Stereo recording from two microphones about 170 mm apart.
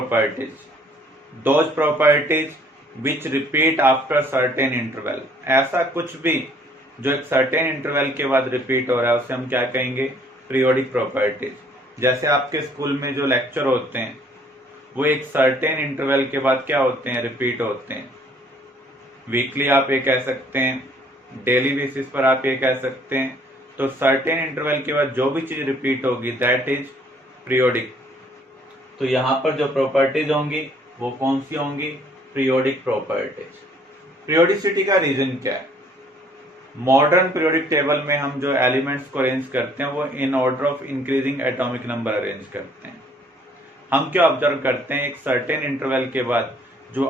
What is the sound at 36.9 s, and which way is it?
A man's voice, 15° right (ahead or behind).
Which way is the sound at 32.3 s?
10° right (ahead or behind).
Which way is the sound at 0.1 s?
10° right (ahead or behind).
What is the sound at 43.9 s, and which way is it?
A man's voice, 10° right (ahead or behind).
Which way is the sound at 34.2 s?
20° right (ahead or behind).